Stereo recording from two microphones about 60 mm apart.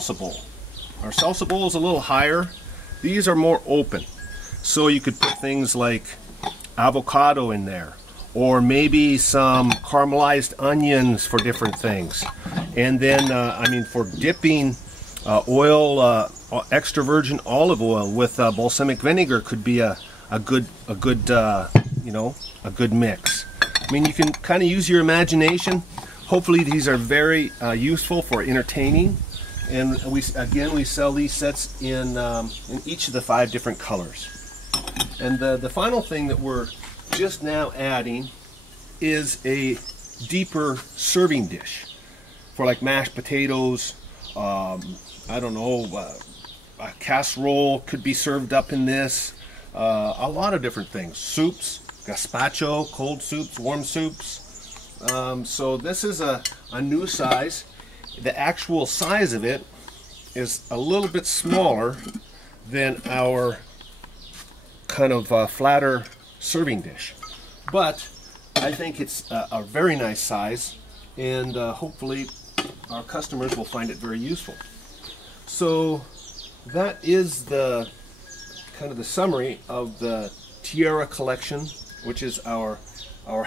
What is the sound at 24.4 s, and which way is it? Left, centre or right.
Speech, centre.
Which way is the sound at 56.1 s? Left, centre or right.
Centre.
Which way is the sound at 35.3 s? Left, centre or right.
Centre.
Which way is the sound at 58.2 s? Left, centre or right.
Centre.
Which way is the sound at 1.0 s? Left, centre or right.
Centre.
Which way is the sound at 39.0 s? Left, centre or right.
Centre.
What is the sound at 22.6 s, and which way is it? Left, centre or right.
Cutlery, centre.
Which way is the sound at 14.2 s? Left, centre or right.
Centre.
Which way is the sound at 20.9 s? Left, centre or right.
Centre.